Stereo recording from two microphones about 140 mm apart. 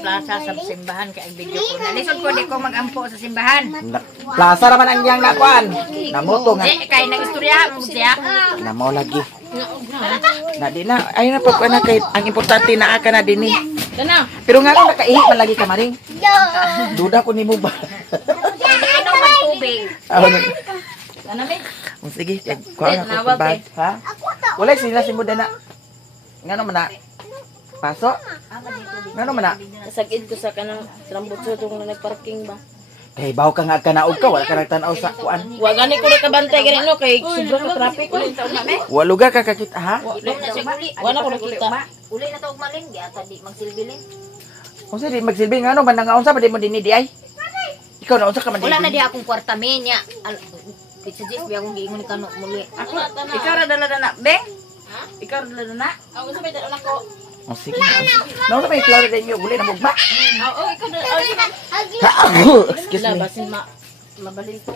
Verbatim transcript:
Plaza sa simbahan kay ang video ko. Nalisod ko di ko magampo sa simbahan. Plaza naman ang yang nakuan. Namoto nga. Eh kay nang istorya mo siya. Namo lagi. Na di na ay na pag ana kay ang importante naa ka na dinhi. Kana. Pero nga nakaihi man lagi ka maring. Duda ko nimo ba. Ano man tubig. Kana mi? Oh, sige, kuha na ko bag, ha? Wala sila si muda na. Ngano man na? Paso? Ngano man na? Kasagid ko sa kanang trambutso tong nagparking ba. Kay bawo ka nga kanaog ka, wala ka nagtan-aw sa kuan. Wa gani ko nakabantay gani no kay sobra ka traffic uli ta ugma me. Wa lugar ka kakita ha? Wala ko nakita. Uli na ta ugmaling giata di magsilbilin. Unsa di magsilbi ngano man nga unsa ba di mo dinhi di ay? Ikaw na unsa ka man di? Wala na di akong kwarta me nya. Suggest biya akong giingon ka no muli. Ako ikaw ra dala-dala be? Ha? Ikaw ra dala-dala? Ako sa may dala ko. Oh sige. No, may klaro din yo, buli na mugba. Oo, ikaw. Excuse me. Basin ma mabalin.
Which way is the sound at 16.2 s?
5° right (ahead or behind).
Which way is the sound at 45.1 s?
5° right (ahead or behind).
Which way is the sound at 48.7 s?
35° right (ahead or behind).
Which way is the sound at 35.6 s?
40° right (ahead or behind).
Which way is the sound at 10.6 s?
10° left (ahead or behind).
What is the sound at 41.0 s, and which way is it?
Speech, 30° right (ahead or behind).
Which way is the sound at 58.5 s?
5° left (ahead or behind).